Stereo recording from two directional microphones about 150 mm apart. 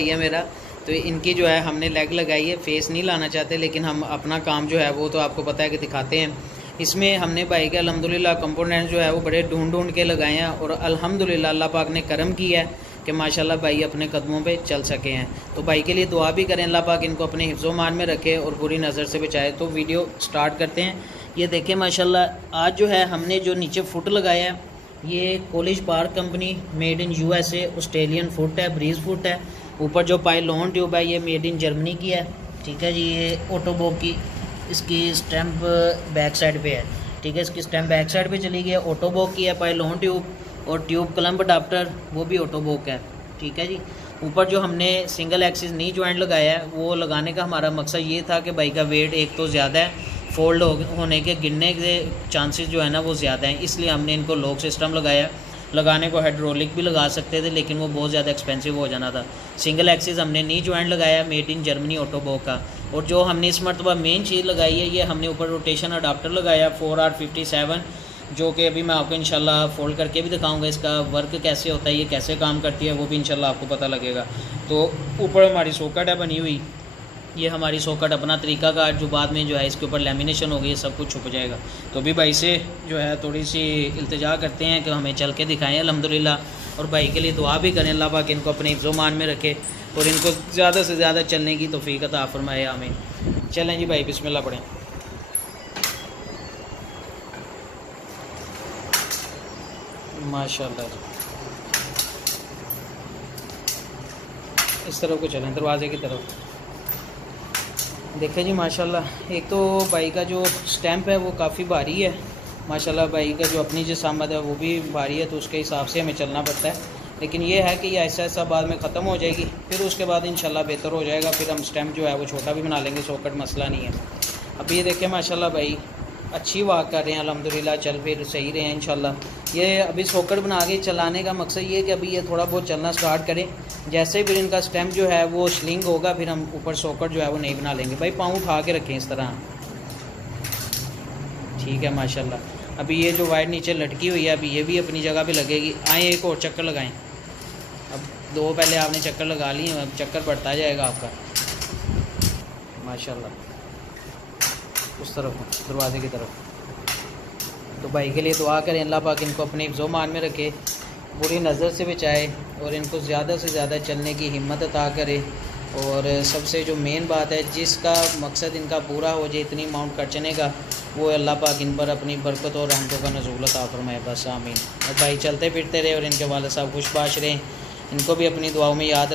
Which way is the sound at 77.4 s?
Centre (ahead or behind).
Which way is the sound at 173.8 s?
5° right (ahead or behind).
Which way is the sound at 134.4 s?
5° right (ahead or behind).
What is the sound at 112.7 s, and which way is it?
A man's voice, 5° right (ahead or behind).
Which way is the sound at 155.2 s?
10° right (ahead or behind).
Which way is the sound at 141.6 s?
Centre (ahead or behind).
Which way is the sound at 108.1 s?
10° right (ahead or behind).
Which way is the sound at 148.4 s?
5° right (ahead or behind).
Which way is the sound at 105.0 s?
5° right (ahead or behind).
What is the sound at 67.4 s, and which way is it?
A man's voice, 5° left (ahead or behind).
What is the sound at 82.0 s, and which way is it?
A man's voice, centre (ahead or behind).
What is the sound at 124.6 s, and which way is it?
A man's voice, 5° right (ahead or behind).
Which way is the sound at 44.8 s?
5° left (ahead or behind).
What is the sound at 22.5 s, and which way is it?
Speech, centre (ahead or behind).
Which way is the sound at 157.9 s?
5° right (ahead or behind).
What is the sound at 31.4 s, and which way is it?
Speech, centre (ahead or behind).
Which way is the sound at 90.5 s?
5° right (ahead or behind).